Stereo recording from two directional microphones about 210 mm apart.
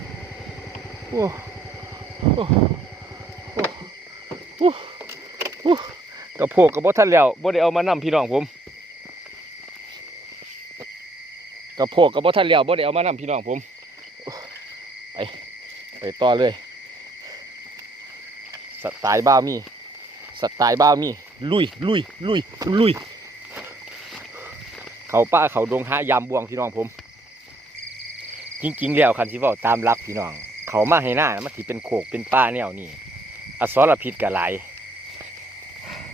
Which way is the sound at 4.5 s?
30° right (ahead or behind).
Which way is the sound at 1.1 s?
15° right (ahead or behind).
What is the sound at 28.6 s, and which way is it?
Speech, 10° right (ahead or behind).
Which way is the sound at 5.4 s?
20° right (ahead or behind).